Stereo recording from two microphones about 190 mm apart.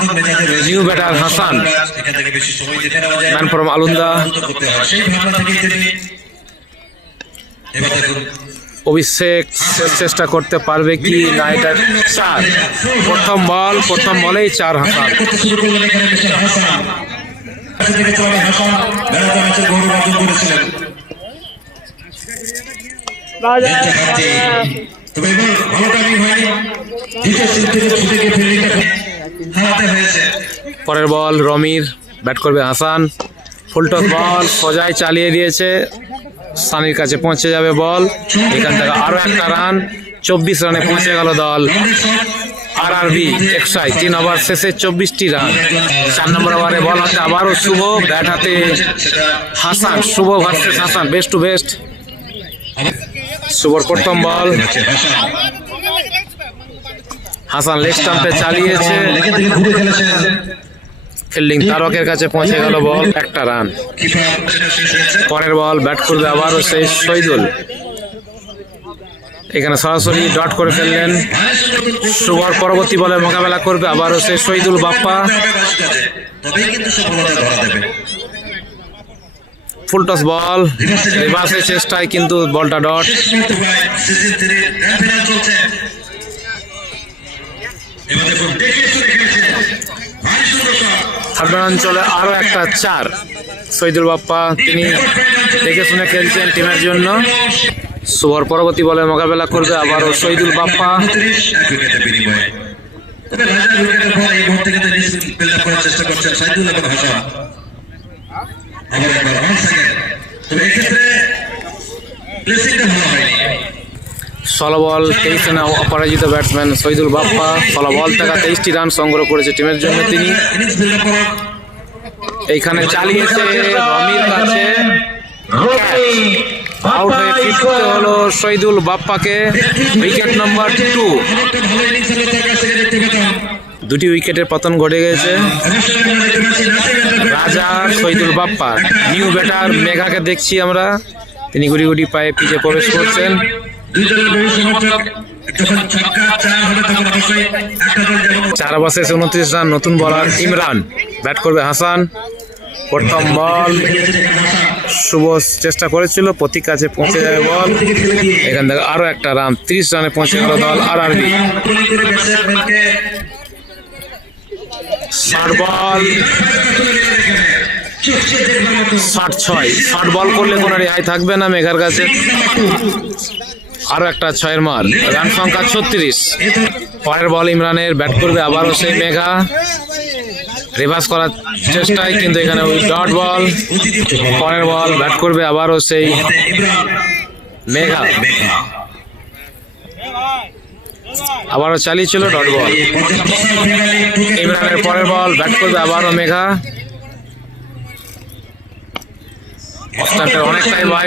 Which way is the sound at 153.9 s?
30° left (ahead or behind).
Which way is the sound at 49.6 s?
Centre (ahead or behind).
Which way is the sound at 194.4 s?
Centre (ahead or behind).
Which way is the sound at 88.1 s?
55° left (ahead or behind).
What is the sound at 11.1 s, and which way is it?
Speech, 60° left (ahead or behind).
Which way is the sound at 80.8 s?
55° left (ahead or behind).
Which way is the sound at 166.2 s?
65° left (ahead or behind).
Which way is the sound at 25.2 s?
50° left (ahead or behind).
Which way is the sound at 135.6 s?
55° left (ahead or behind).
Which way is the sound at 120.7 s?
35° left (ahead or behind).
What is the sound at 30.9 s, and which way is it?
Speech, 5° right (ahead or behind).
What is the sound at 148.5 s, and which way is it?
A man's voice, centre (ahead or behind).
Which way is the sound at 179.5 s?
55° left (ahead or behind).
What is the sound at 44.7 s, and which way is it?
Speech, centre (ahead or behind).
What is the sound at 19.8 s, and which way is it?
A man's voice, 35° left (ahead or behind).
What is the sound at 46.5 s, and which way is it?
Speech, centre (ahead or behind).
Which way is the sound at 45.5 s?
40° left (ahead or behind).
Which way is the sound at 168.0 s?
70° left (ahead or behind).